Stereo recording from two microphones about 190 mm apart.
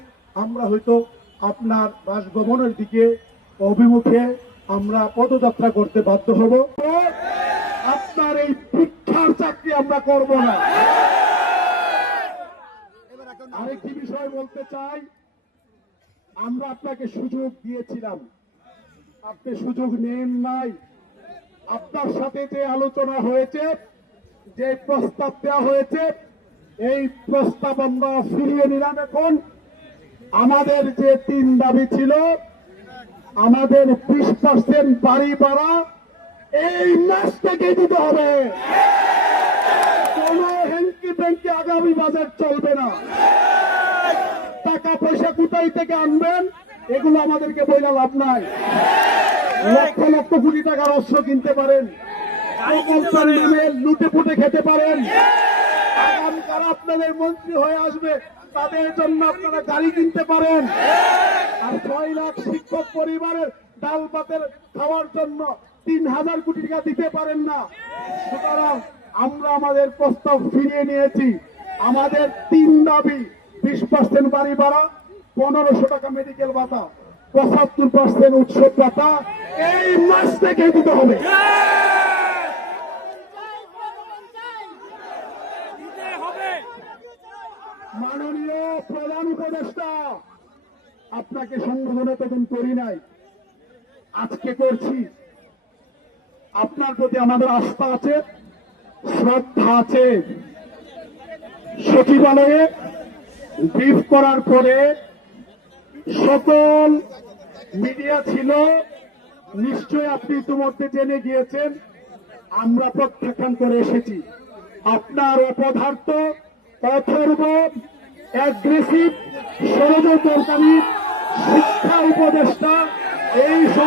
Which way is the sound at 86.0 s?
10° right (ahead or behind).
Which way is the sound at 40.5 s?
45° left (ahead or behind).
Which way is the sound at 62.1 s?
30° left (ahead or behind).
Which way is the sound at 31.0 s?
40° left (ahead or behind).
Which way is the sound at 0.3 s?
45° left (ahead or behind).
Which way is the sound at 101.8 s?
45° left (ahead or behind).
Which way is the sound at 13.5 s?
45° left (ahead or behind).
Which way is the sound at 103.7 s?
45° left (ahead or behind).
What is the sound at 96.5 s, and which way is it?
A man's voice, 45° left (ahead or behind).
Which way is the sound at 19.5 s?
50° left (ahead or behind).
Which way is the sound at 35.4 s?
40° left (ahead or behind).